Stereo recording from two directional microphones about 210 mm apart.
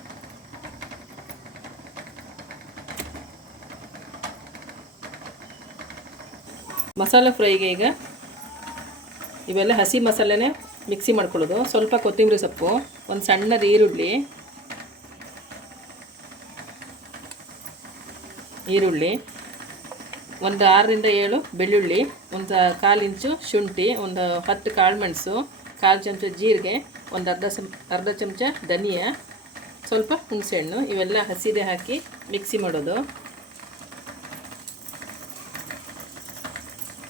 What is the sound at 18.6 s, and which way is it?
Speech, 25° right (ahead or behind).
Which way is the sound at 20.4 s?
25° right (ahead or behind).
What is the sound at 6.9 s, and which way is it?
Speech, 25° right (ahead or behind).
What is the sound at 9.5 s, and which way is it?
Speech, 25° right (ahead or behind).